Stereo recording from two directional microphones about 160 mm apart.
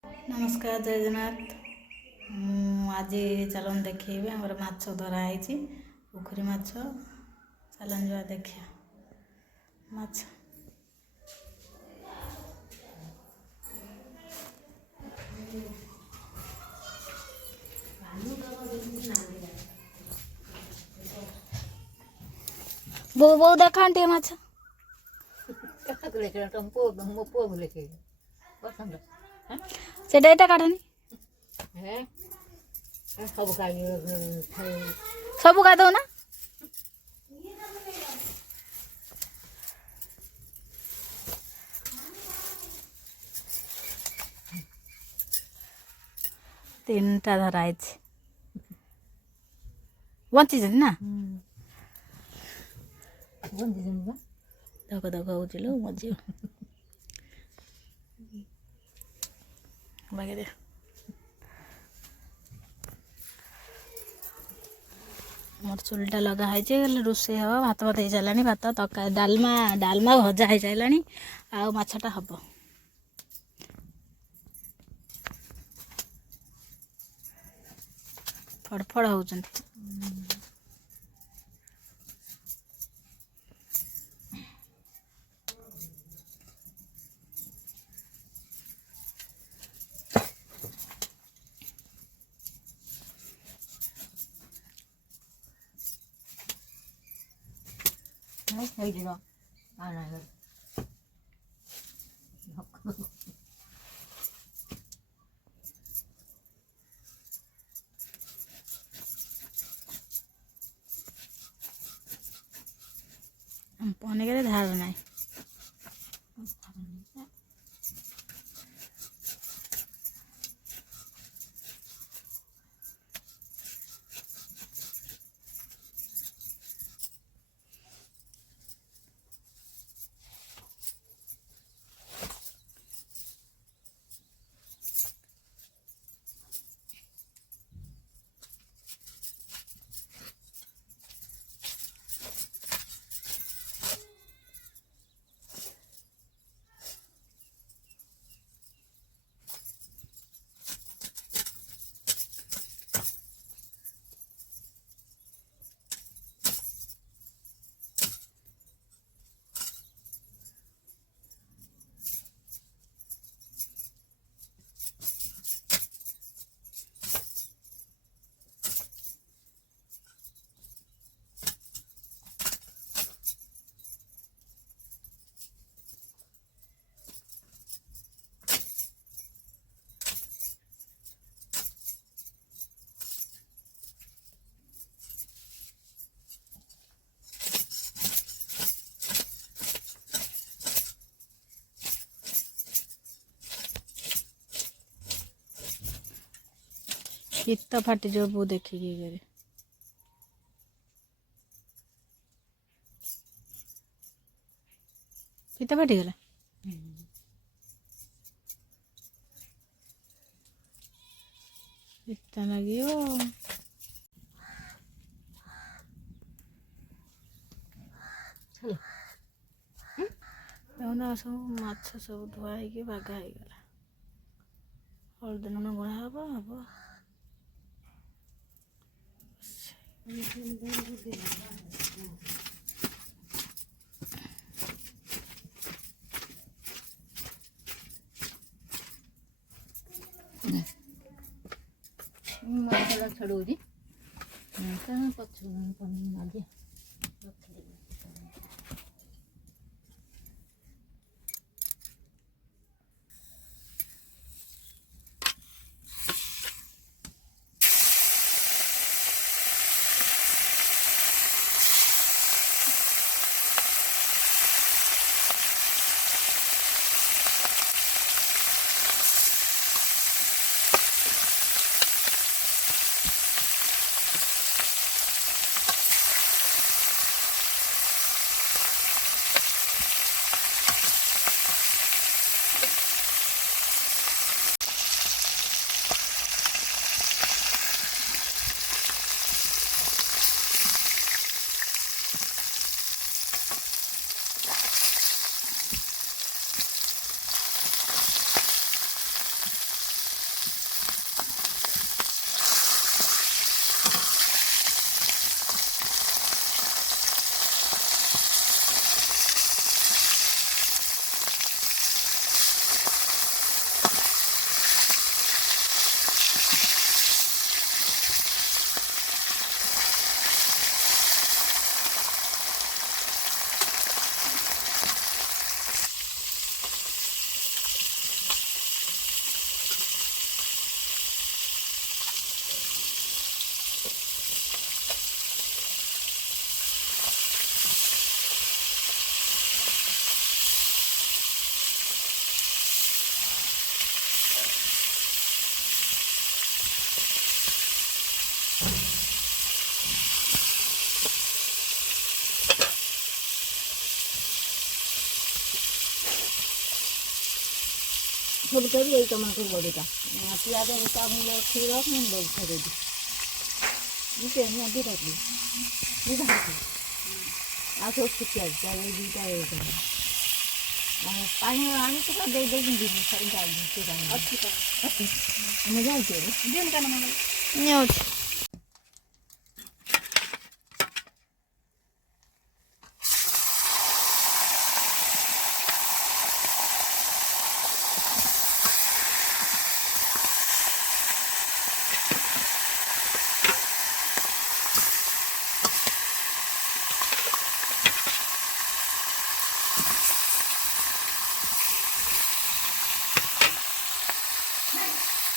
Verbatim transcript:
नमस्कार जय जगन्नाथ। आज चलन देखेबे हमर माछ धरा आइछि पोखरी माछ। चलन जा देखिया माछ बो बो देखांटे माछ काकले के टंपो मो पो बोले के पसंद है से डेटा काटनी है सब का सब का दो ना तीन टा धराई छे बंची जनी ना बंची जनी बा देखो देखो उजलो मजे बागे दे मोर चुलटा लगा है जे रोसे हवा भात भात हो जालानी भात तका डालमा डालमा भजा हो जालानी आ माछटा हबो। फड़फड़ होउछन thấy gì đâu ai này rồi पानी के धार नहीं कितना फाटी जो वो देखिए करे ଫିତା ଫାଟିଗଲା। ଫିତା ଲାଗିବ। ଦେଖୁନ ସବୁ ମାଛ ସବୁ ଧୁଆ ହେଇକି ବାଗା ହେଇଗଲା। ହଳଦୀ ଲୁଣ ଗୋଳା ହବ ହବ। ମସଲା ଛଡ଼ଉଛି ପଛକୁ ମାଗିଆ ସବୁ କରି ଏଇ ଟମାଟୋ ବଡ଼ିଟା ପିଆଜ ତା ଭଲ କ୍ଷୀର ବଡ଼ି ଛାଡ଼ିବି ନଦୀ ରଖି ଆଉ ସବୁ ଫୁଟିଆଛି ଏଇ ଦୁଇଟା ପାଣି ଆଣିଛୁ ତ ଦେଇ ଦେଇକି ଯିବି ସରି ଯାଇ ଅଛି ଆମେ ଯାଉଛୁ ନେଉଛି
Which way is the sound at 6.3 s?
10° left (ahead or behind).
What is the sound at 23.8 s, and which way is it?
Speech, 30° left (ahead or behind).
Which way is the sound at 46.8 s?
15° left (ahead or behind).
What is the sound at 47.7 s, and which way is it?
Speech, 15° left (ahead or behind).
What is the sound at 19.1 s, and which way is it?
Dog, 35° left (ahead or behind).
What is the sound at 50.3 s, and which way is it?
Speech, 15° left (ahead or behind).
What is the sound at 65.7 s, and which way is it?
Speech, 15° left (ahead or behind).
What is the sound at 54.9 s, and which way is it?
Speech, 5° left (ahead or behind).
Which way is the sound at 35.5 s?
25° left (ahead or behind).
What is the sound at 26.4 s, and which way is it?
Speech, 35° left (ahead or behind).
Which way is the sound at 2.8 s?
5° left (ahead or behind).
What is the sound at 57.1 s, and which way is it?
Biting, 5° left (ahead or behind).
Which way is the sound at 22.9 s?
35° left (ahead or behind).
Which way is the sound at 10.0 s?
15° left (ahead or behind).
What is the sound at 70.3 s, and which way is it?
Speech, 15° left (ahead or behind).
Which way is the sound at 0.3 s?
5° left (ahead or behind).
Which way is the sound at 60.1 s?
Centre (ahead or behind).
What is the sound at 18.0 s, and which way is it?
Dog, 40° right (ahead or behind).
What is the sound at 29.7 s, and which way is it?
Speech, 30° left (ahead or behind).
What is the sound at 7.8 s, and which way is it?
Speech, 10° left (ahead or behind).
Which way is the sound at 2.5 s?
5° left (ahead or behind).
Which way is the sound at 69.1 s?
30° left (ahead or behind).